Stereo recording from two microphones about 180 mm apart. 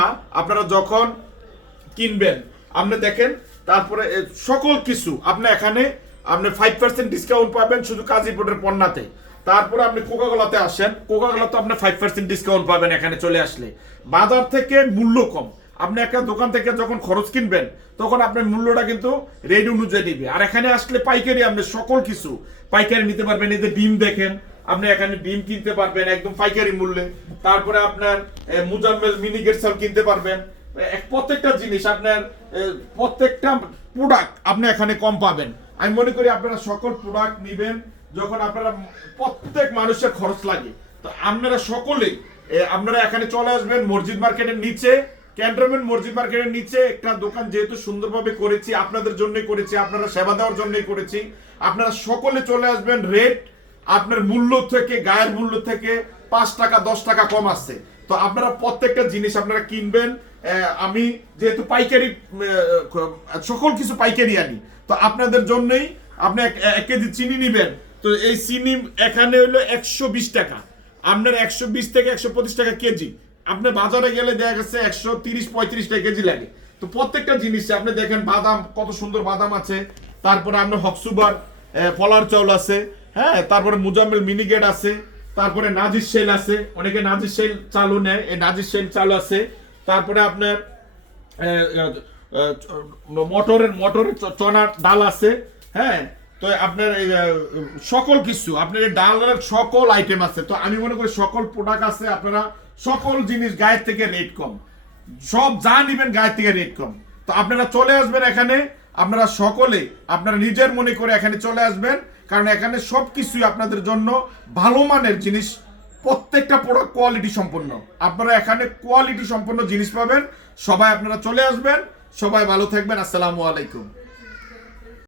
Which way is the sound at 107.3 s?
15° right (ahead or behind).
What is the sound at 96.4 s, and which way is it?
Speech, 45° right (ahead or behind).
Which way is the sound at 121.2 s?
15° right (ahead or behind).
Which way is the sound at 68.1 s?
35° right (ahead or behind).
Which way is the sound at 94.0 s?
25° right (ahead or behind).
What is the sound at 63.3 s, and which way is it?
A man's voice, 15° right (ahead or behind).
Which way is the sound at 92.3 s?
40° right (ahead or behind).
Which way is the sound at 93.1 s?
5° right (ahead or behind).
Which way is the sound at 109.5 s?
20° right (ahead or behind).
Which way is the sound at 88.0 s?
30° right (ahead or behind).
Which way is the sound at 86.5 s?
25° right (ahead or behind).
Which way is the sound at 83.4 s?
40° right (ahead or behind).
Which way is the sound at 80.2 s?
35° right (ahead or behind).